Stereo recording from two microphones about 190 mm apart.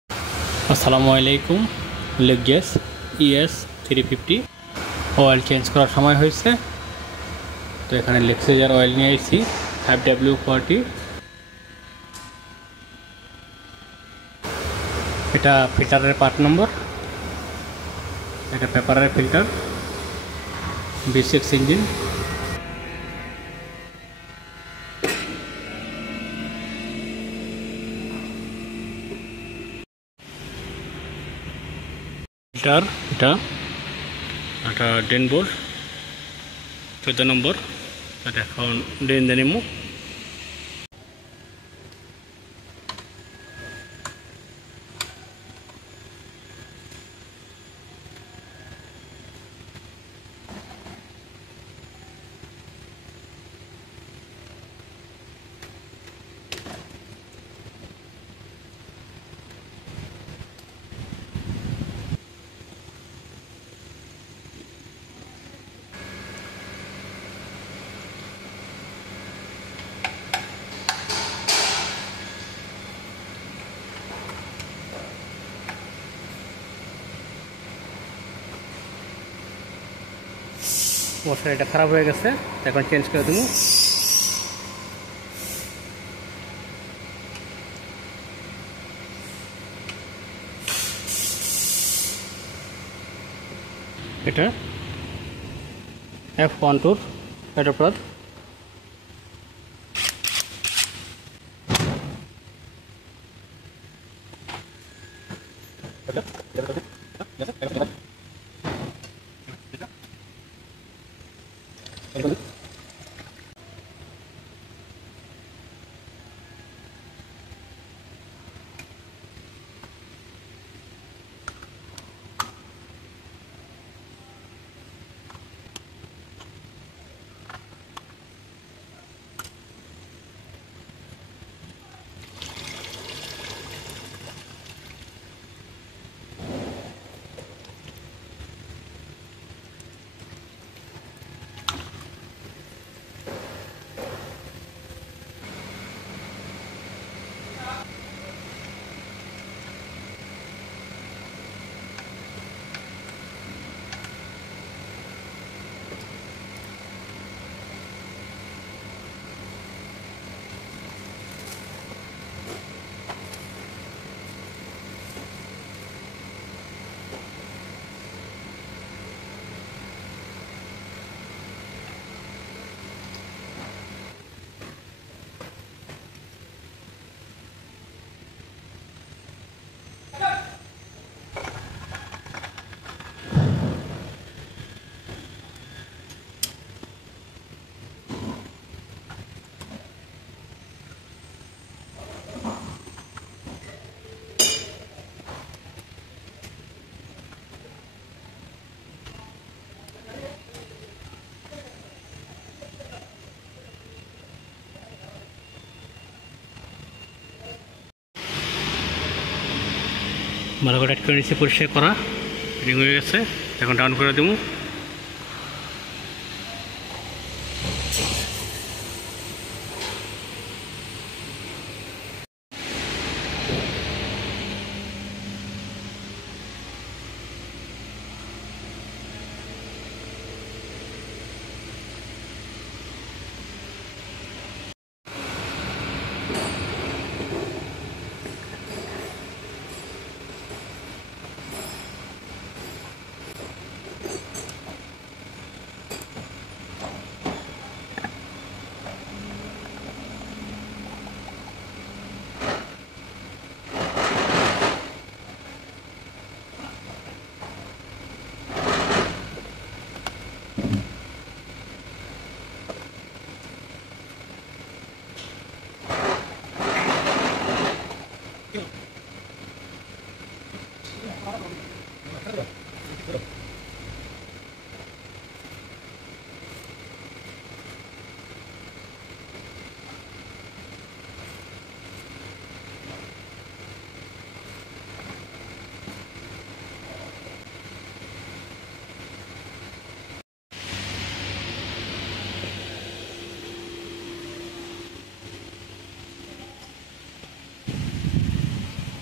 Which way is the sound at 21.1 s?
20° right (ahead or behind).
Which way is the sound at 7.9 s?
30° right (ahead or behind).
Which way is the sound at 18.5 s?
20° right (ahead or behind).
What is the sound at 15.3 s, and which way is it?
Speech, 25° right (ahead or behind).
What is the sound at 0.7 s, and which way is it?
Speech, 40° right (ahead or behind).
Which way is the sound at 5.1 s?
35° right (ahead or behind).